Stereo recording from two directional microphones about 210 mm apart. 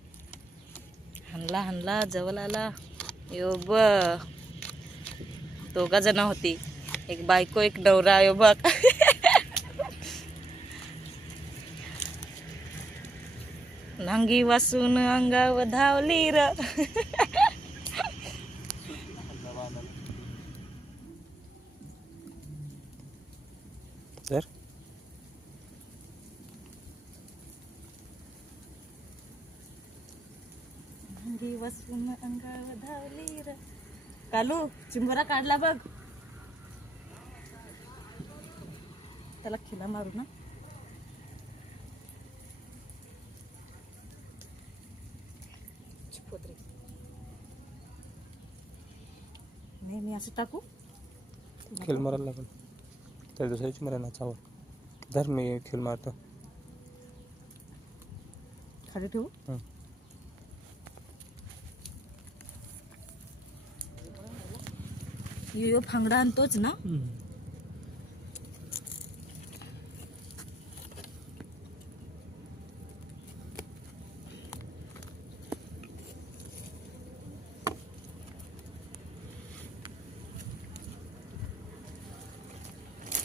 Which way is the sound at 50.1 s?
20° left (ahead or behind).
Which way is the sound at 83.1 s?
35° right (ahead or behind).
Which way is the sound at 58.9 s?
15° left (ahead or behind).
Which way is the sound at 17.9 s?
Centre (ahead or behind).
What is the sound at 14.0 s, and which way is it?
Speech, centre (ahead or behind).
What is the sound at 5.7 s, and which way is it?
Speech, centre (ahead or behind).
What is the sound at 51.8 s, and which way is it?
Speech, 5° left (ahead or behind).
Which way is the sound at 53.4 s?
5° left (ahead or behind).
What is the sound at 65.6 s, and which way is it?
Speech, 55° left (ahead or behind).